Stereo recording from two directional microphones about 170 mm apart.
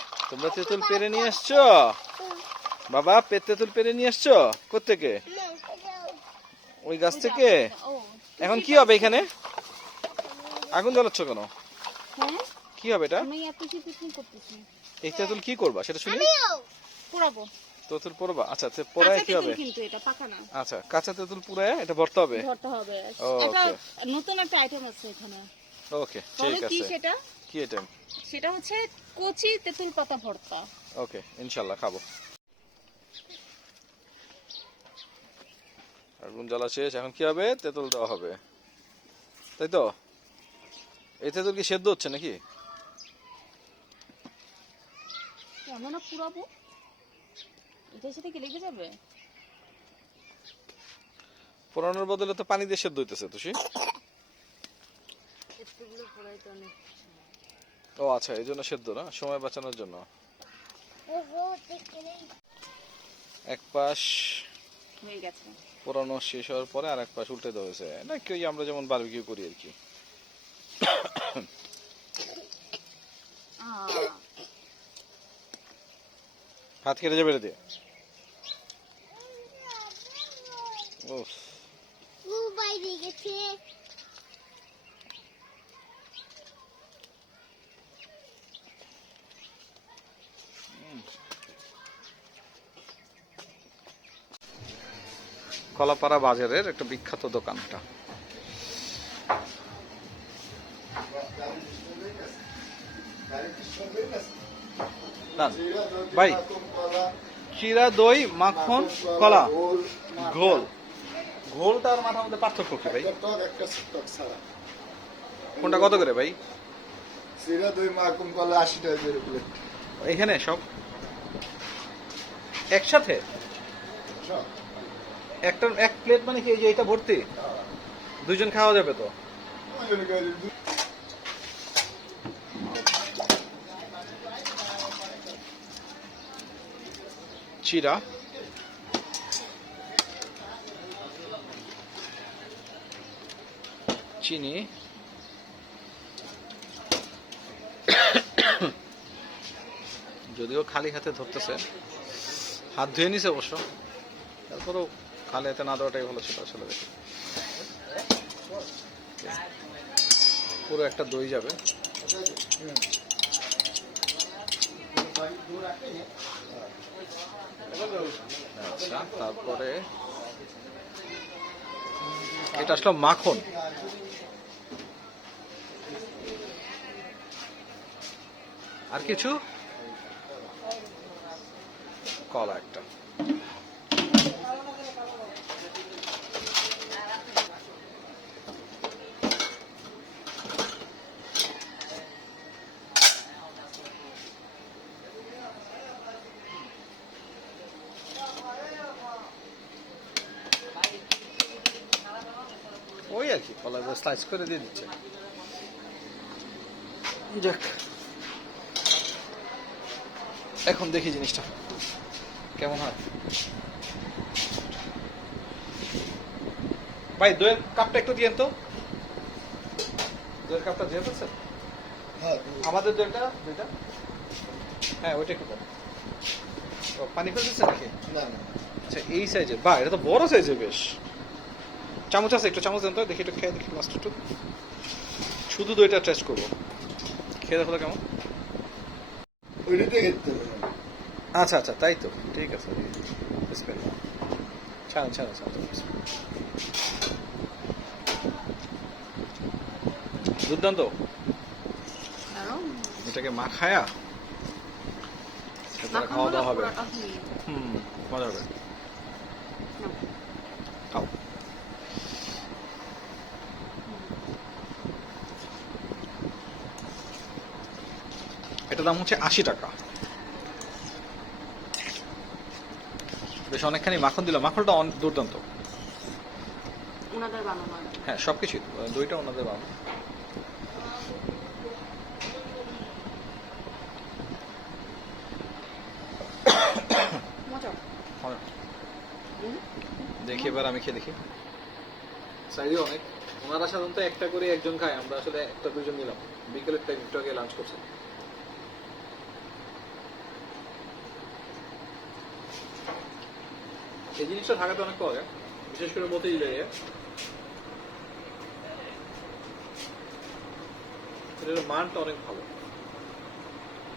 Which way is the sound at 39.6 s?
Centre (ahead or behind).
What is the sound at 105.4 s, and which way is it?
Speech, centre (ahead or behind).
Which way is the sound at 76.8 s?
5° left (ahead or behind).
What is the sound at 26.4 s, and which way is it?
Speech, 45° right (ahead or behind).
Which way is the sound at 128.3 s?
10° right (ahead or behind).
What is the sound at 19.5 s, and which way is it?
Speech, 50° right (ahead or behind).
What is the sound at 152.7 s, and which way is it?
Speech, centre (ahead or behind).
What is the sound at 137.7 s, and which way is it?
Speech, centre (ahead or behind).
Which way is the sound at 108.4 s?
10° right (ahead or behind).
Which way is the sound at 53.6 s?
20° right (ahead or behind).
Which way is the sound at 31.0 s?
5° left (ahead or behind).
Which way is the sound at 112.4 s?
Centre (ahead or behind).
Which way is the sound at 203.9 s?
10° left (ahead or behind).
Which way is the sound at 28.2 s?
60° right (ahead or behind).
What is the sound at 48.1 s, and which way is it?
Speech, 40° right (ahead or behind).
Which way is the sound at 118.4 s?
25° right (ahead or behind).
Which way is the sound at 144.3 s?
5° right (ahead or behind).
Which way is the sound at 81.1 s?
10° left (ahead or behind).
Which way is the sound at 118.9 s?
Centre (ahead or behind).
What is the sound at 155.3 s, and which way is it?
Speech, centre (ahead or behind).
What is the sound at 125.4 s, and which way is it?
Speech, 10° right (ahead or behind).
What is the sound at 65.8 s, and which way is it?
Speech, 5° left (ahead or behind).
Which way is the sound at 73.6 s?
30° right (ahead or behind).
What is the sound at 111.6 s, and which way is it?
Speech, 15° right (ahead or behind).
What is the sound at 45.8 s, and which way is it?
Speech, 25° right (ahead or behind).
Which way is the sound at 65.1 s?
45° right (ahead or behind).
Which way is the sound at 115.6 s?
Centre (ahead or behind).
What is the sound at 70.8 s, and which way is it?
Cough, centre (ahead or behind).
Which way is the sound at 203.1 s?
5° left (ahead or behind).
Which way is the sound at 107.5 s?
5° right (ahead or behind).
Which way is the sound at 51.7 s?
Centre (ahead or behind).